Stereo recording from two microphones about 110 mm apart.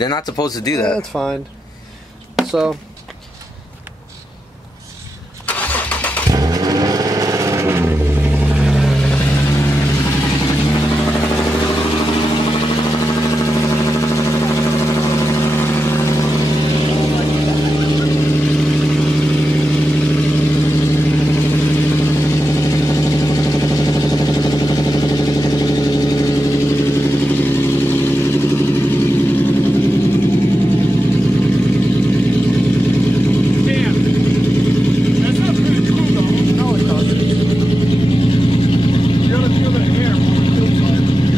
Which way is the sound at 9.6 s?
25° left (ahead or behind).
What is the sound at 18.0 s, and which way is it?
Vehicle, 25° left (ahead or behind).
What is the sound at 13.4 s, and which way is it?
Vehicle, 30° left (ahead or behind).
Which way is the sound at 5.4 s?
15° left (ahead or behind).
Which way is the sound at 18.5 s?
10° left (ahead or behind).